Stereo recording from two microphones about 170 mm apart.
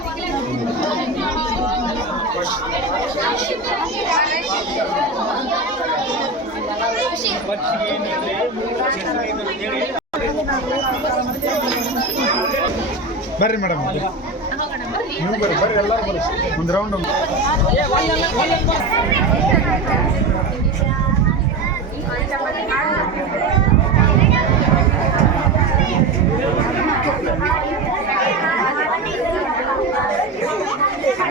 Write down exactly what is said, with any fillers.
ಬರ್ರಿ ಮೇಡಮ್, ನೀವು ಬರ್ರಿ ಬರ್ರಿ ಎಲ್ಲರೂ ಬರ್ರಿ ಒಂದು ರೌಂಡ್.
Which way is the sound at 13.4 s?
70° left (ahead or behind).